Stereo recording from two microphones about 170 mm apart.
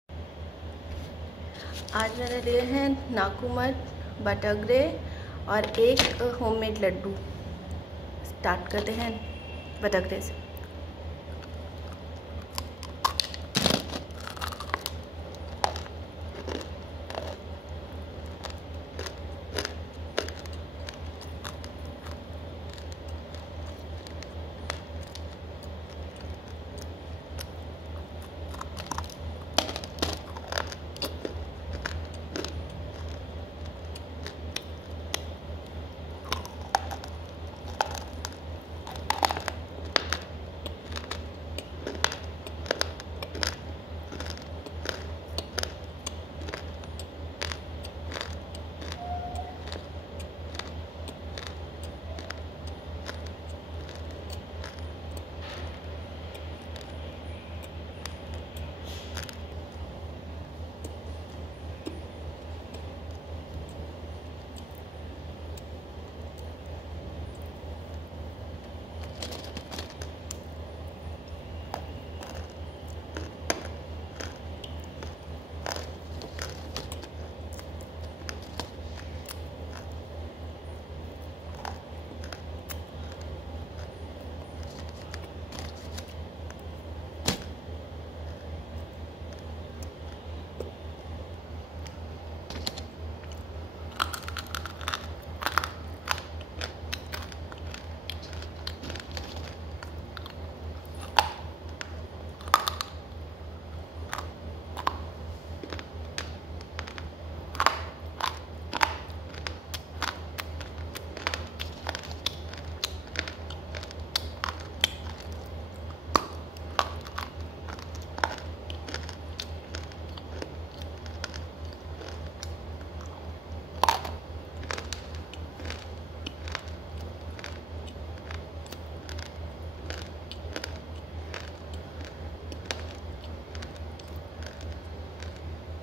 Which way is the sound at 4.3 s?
5° right (ahead or behind).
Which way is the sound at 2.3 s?
5° right (ahead or behind).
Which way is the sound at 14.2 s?
5° left (ahead or behind).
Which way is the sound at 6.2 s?
20° left (ahead or behind).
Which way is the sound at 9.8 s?
10° right (ahead or behind).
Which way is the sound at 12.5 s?
20° right (ahead or behind).